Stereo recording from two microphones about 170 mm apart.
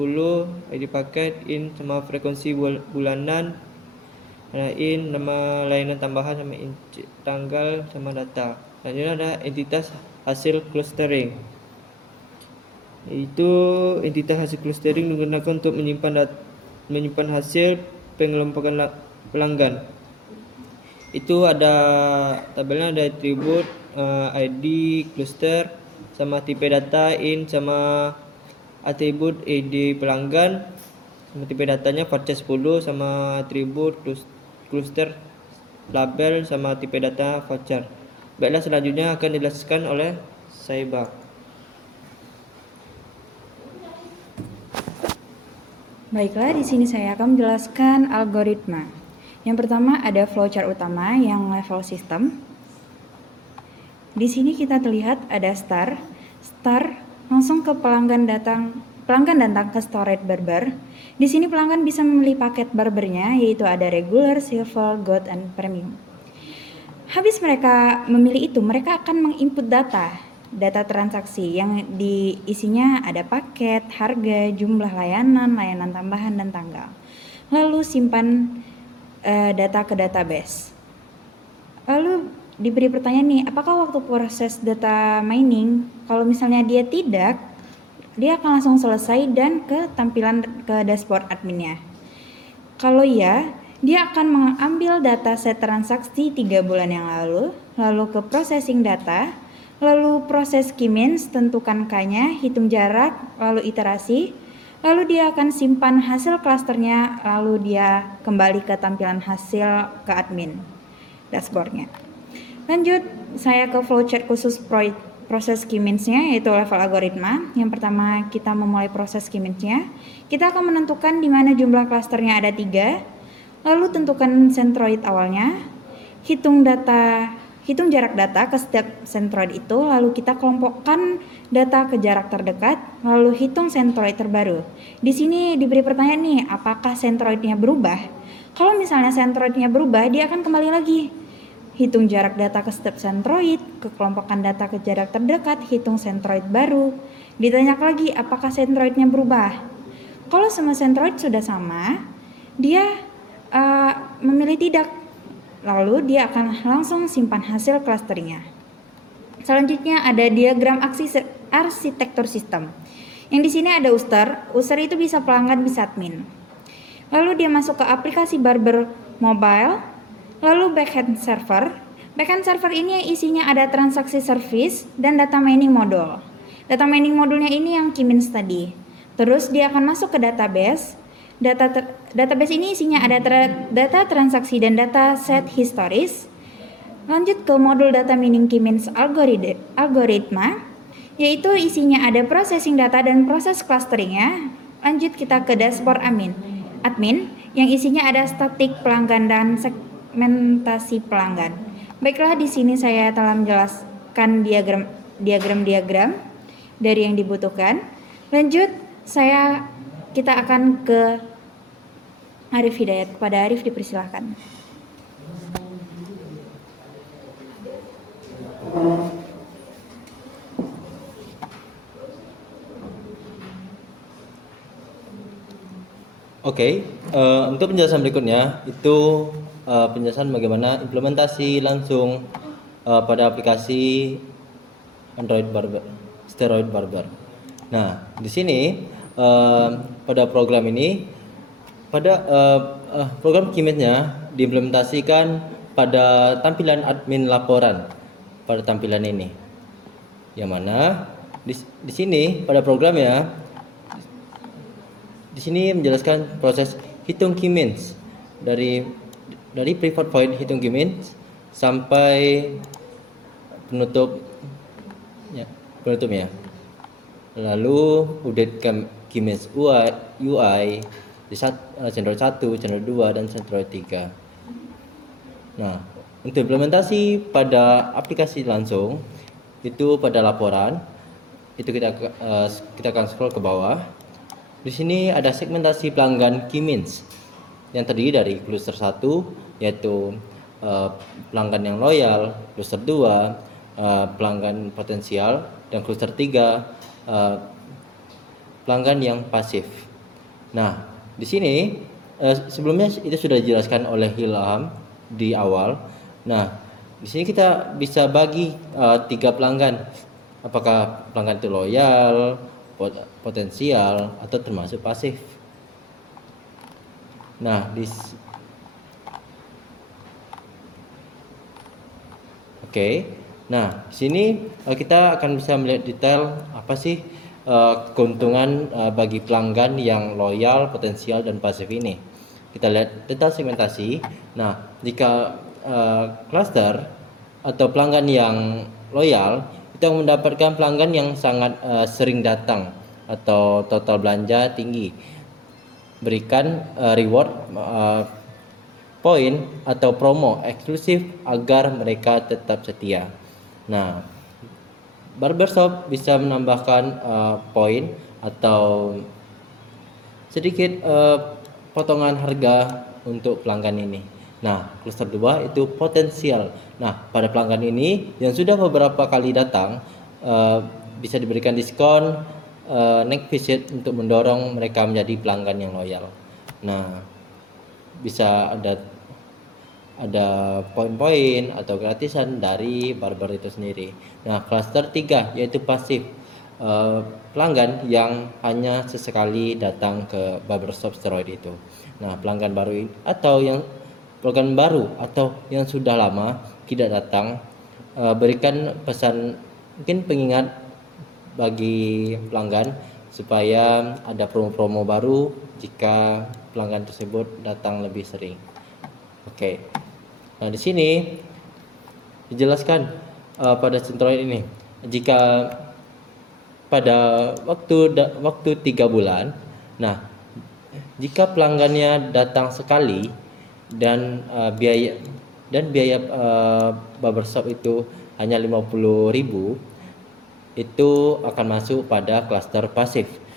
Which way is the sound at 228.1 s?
40° right (ahead or behind).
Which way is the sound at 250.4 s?
40° right (ahead or behind).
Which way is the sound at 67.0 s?
35° right (ahead or behind).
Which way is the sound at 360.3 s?
45° right (ahead or behind).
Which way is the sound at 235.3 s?
45° right (ahead or behind).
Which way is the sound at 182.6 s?
35° right (ahead or behind).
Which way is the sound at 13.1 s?
50° right (ahead or behind).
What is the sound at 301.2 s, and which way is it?
A man's voice, 40° right (ahead or behind).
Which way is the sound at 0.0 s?
45° right (ahead or behind).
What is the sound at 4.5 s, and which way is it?
Mantra, 45° right (ahead or behind).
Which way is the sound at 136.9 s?
35° right (ahead or behind).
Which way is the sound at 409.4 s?
45° right (ahead or behind).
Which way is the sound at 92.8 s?
35° right (ahead or behind).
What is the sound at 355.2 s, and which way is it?
A man's voice, 40° right (ahead or behind).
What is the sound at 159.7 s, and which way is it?
A woman's voice, 35° right (ahead or behind).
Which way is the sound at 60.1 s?
55° right (ahead or behind).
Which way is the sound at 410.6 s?
40° right (ahead or behind).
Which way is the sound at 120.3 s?
35° right (ahead or behind).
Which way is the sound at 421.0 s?
35° right (ahead or behind).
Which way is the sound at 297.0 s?
45° right (ahead or behind).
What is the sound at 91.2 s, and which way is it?
A woman's voice, 35° right (ahead or behind).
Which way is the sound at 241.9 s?
40° right (ahead or behind).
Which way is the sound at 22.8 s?
45° right (ahead or behind).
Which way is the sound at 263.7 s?
40° right (ahead or behind).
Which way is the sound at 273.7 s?
45° right (ahead or behind).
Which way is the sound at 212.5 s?
40° right (ahead or behind).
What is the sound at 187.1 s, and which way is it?
A woman's voice, 35° right (ahead or behind).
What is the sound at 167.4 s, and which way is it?
A woman's voice, 35° right (ahead or behind).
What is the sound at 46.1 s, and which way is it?
A woman's voice, 40° right (ahead or behind).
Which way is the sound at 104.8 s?
35° right (ahead or behind).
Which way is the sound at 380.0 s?
40° right (ahead or behind).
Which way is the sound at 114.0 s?
35° right (ahead or behind).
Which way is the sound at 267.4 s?
40° right (ahead or behind).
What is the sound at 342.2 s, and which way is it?
A man's voice, 35° right (ahead or behind).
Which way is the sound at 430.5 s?
35° right (ahead or behind).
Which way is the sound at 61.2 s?
35° right (ahead or behind).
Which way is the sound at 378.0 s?
45° right (ahead or behind).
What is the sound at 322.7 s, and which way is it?
A man's voice, 45° right (ahead or behind).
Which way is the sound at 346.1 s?
35° right (ahead or behind).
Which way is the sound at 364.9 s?
40° right (ahead or behind).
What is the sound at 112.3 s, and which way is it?
A woman's voice, 35° right (ahead or behind).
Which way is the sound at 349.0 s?
35° right (ahead or behind).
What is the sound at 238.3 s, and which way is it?
A man's voice, 40° right (ahead or behind).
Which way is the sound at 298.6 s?
45° right (ahead or behind).